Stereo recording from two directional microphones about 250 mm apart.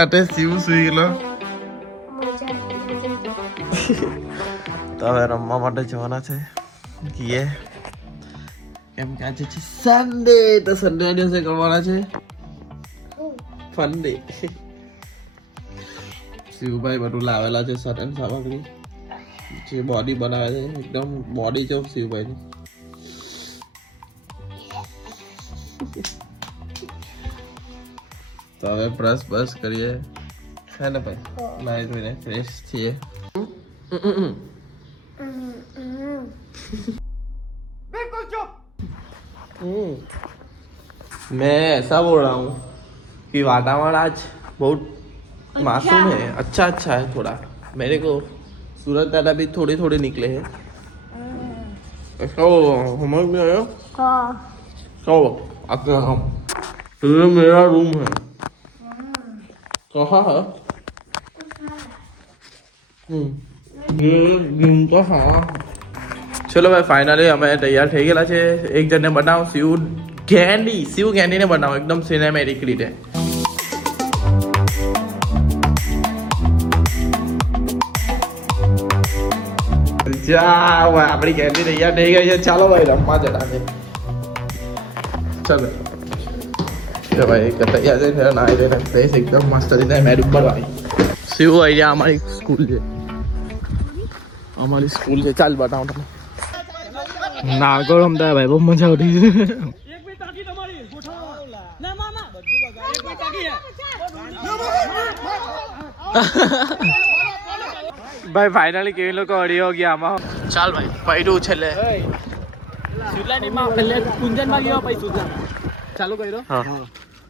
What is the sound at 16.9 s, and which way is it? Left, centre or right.
A man's voice, centre.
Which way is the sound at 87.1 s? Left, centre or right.
Centre.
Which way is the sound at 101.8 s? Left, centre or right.
Centre.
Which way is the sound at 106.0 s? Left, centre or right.
Centre.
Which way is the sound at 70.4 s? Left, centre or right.
Centre.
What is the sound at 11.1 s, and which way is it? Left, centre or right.
A man's voice, left.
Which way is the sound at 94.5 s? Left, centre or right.
Right.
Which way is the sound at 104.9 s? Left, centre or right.
Centre.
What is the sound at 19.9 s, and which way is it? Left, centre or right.
A man's voice, centre.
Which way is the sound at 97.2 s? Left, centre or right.
Centre.